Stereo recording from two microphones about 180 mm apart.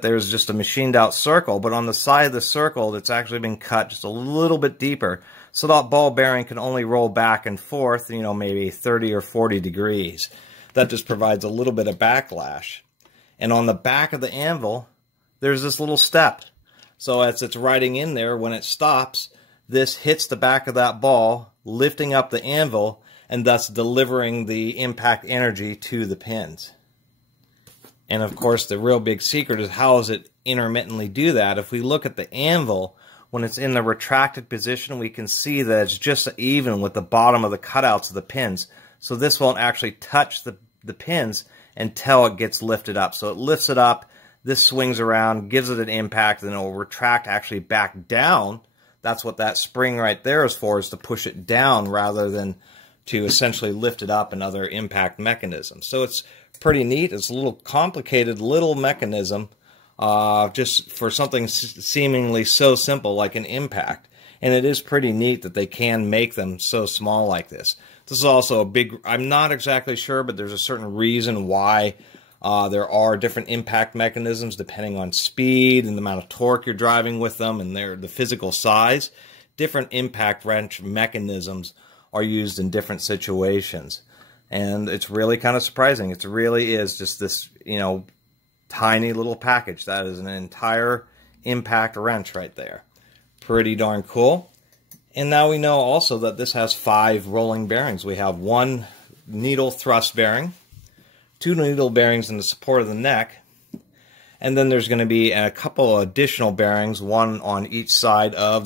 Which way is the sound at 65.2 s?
25° left (ahead or behind).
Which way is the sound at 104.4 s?
35° left (ahead or behind).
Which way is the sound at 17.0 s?
25° left (ahead or behind).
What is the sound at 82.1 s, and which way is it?
Speech, 20° left (ahead or behind).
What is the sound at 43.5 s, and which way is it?
Speech, 15° left (ahead or behind).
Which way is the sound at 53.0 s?
35° left (ahead or behind).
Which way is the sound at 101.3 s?
25° left (ahead or behind).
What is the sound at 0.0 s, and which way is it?
Speech, 10° left (ahead or behind).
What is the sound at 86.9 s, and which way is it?
Speech, 15° left (ahead or behind).